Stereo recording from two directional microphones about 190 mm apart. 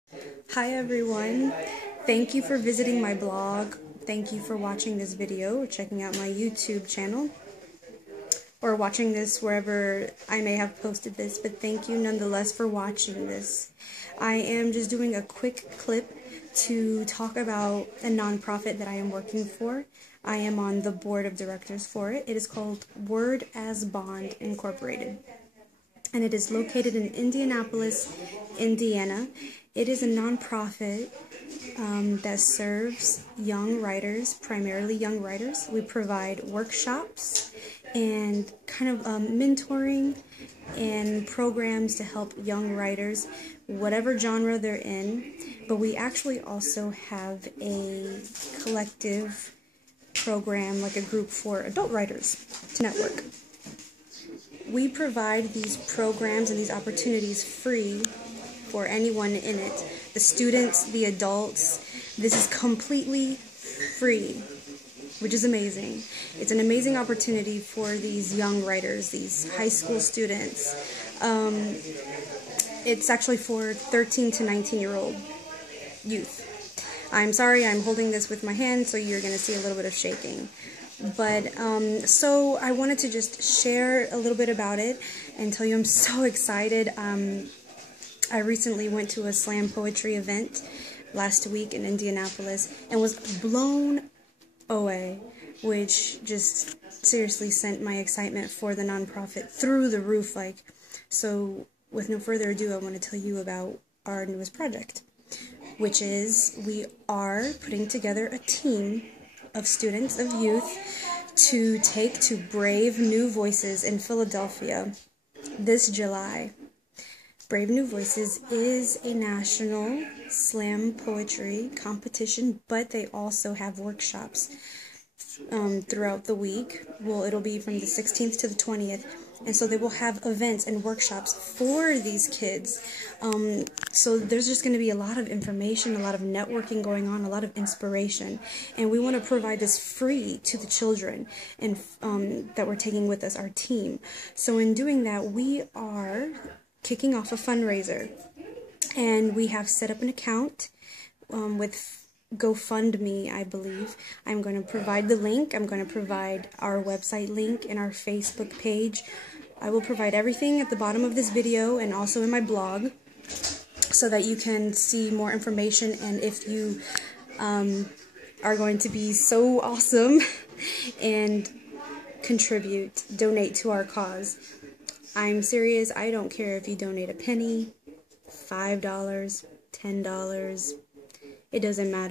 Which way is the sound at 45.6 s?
10° left (ahead or behind).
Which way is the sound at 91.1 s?
15° left (ahead or behind).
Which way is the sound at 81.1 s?
15° left (ahead or behind).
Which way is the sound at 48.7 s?
10° left (ahead or behind).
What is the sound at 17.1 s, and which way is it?
Speech, 10° left (ahead or behind).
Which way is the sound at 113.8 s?
20° left (ahead or behind).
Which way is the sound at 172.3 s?
15° left (ahead or behind).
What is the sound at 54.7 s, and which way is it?
Speech, 15° left (ahead or behind).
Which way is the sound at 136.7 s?
15° left (ahead or behind).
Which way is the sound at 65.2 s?
15° left (ahead or behind).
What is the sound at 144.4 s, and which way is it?
A woman's voice, 15° left (ahead or behind).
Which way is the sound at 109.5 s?
15° left (ahead or behind).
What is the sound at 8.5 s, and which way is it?
Speech, 10° left (ahead or behind).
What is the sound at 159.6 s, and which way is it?
A woman's voice, 15° left (ahead or behind).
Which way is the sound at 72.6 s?
15° left (ahead or behind).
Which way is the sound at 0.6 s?
15° left (ahead or behind).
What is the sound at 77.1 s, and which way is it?
A woman's voice, 15° left (ahead or behind).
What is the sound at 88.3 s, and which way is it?
A woman's voice, 10° left (ahead or behind).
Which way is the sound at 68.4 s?
15° left (ahead or behind).